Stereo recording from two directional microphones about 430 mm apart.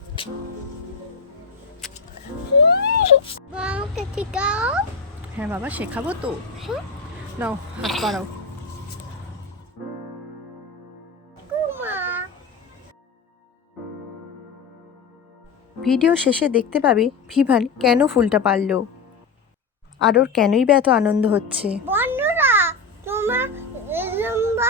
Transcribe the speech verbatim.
আমাকে শেখাও। হ্যাঁ বাবা শেখাবো তো। নাও হাত বাড়াও। ভিডিও শেষে দেখতে পাবে ভিভান কেন ফুলটা পারলো আর ওর কেনই বা এত আনন্দ হচ্ছে। বন্ধুরা তোমরা লম্বা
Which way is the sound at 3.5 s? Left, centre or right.
Centre.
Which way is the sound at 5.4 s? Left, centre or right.
Centre.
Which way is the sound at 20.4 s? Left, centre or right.
Centre.